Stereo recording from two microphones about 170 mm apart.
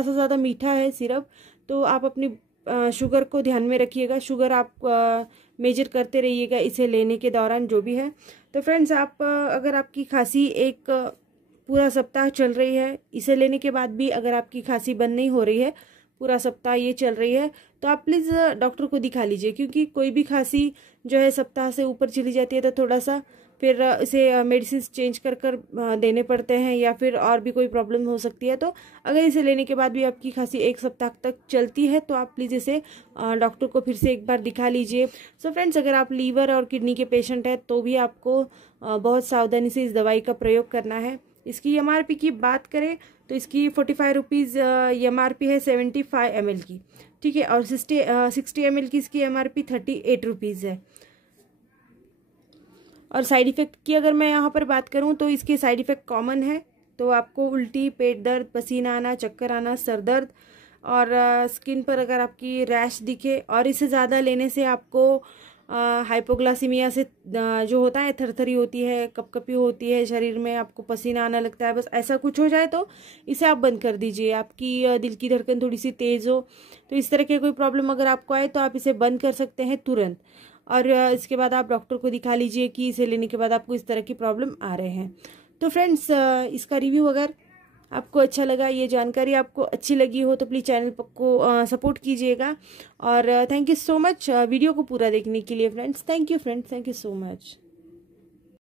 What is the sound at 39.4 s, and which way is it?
Speech, 40° right (ahead or behind).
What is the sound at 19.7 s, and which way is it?
A woman's voice, 50° right (ahead or behind).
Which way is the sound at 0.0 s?
35° right (ahead or behind).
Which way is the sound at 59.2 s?
55° right (ahead or behind).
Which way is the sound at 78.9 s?
35° right (ahead or behind).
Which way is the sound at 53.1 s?
35° right (ahead or behind).